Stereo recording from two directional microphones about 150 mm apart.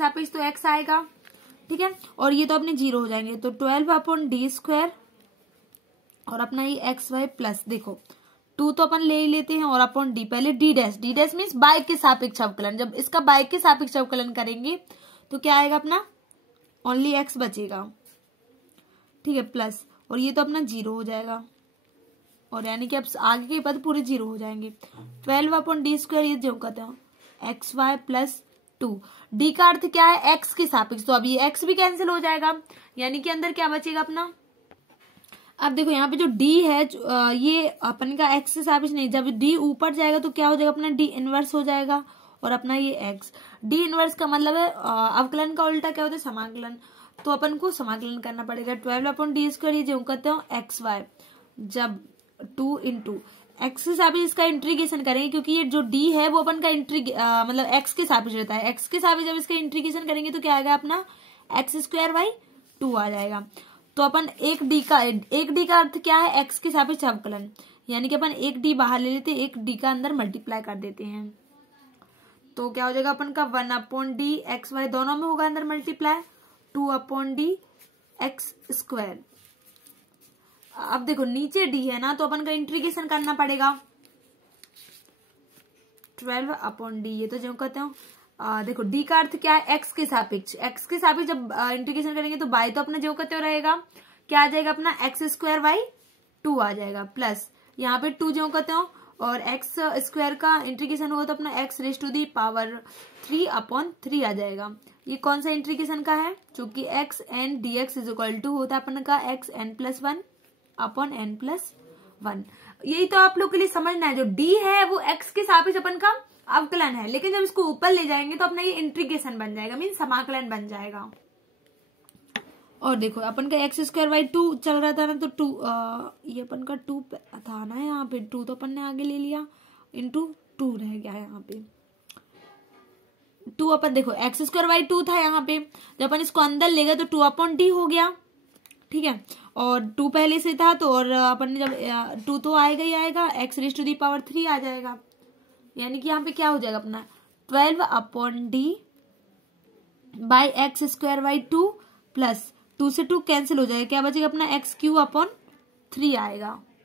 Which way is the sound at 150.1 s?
35° right (ahead or behind).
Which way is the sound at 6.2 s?
35° right (ahead or behind).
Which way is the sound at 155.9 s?
30° right (ahead or behind).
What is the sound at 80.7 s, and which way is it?
Speech, 20° right (ahead or behind).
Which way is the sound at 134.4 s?
40° right (ahead or behind).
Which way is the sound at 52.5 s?
40° right (ahead or behind).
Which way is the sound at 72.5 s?
20° right (ahead or behind).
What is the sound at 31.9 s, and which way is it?
A woman's voice, 15° right (ahead or behind).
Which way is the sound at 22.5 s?
40° right (ahead or behind).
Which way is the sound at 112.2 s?
20° right (ahead or behind).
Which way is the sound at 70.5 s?
15° right (ahead or behind).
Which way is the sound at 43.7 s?
25° right (ahead or behind).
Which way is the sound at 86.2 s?
20° right (ahead or behind).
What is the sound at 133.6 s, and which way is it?
Speech, 40° right (ahead or behind).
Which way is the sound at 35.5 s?
40° right (ahead or behind).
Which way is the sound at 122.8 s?
40° right (ahead or behind).